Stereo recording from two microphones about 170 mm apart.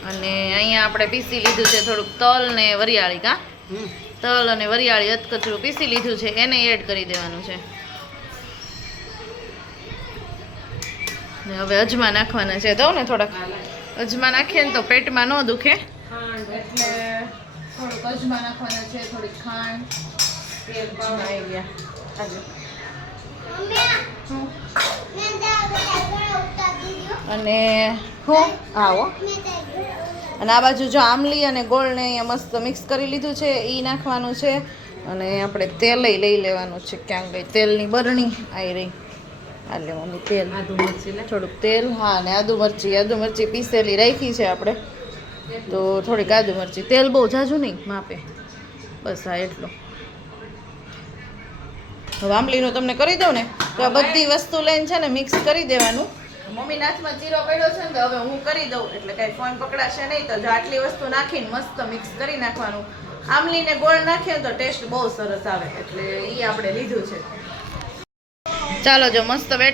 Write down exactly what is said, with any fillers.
અને અહીંયા આપણે પીસી લીધું છે થોડુંક તલ ને વરિયાળી. કા તલ અને વરિયાળી અધકચરું પીસી લીધું છે, એને એડ કરી દેવાનું છે. ને હવે અજમા નાખવાના છે. દઉં ને થોડાક અજમા નાખીએ ને તો પેટમાં ન દુખે, એટલે થોડુંક અજમા નાખવાના છે, થોડીક ખાંડ, તેલ પાવડર આવી ગયા. અને હું આવો અને આ બાજુ જો આમલી અને ગોળને અહીંયા મસ્ત મિક્સ કરી લીધું છે, એ નાખવાનું છે. અને આપણે તેલ લઈ લેવાનું છે. ક્યાં ગઈ તેલની બરણી? આવી રહી. આ લેવાની તેલ, થોડુંક તેલ. હા, ને આદુ મરચી આદુ મરચી પીસેલી રાખી છે આપણે, તો થોડીક આદુ મરચી. તેલ બહુ ઝાઝું નહીં, માપે બસ. આ એટલો. હવે આંબલીનું તમને કરી દઉં ને તો આ બધી વસ્તુ લઈને છે ને મિક્સ કરી દેવાનું. મમ્મીના હાથમાં ચીરો પડ્યો છે ને તો હવે હું કરી દઉં, એટલે કાંઈ ફોન પકડાશે નહીં. તો આટલી વસ્તુ નાખીને મસ્ત મિક્સ કરી નાખવાનું. આમલીને ગોળ નાખીએ તો ટેસ્ટ બહુ સરસ આવે, એટલે એ આપણે લીધું છે. ચાલો જો મસ્ત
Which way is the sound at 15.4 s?
20° right (ahead or behind).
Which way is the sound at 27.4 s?
15° right (ahead or behind).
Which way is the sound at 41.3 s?
5° left (ahead or behind).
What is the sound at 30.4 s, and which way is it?
A woman's voice, centre (ahead or behind).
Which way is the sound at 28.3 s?
15° left (ahead or behind).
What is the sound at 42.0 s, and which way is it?
Speech, 25° left (ahead or behind).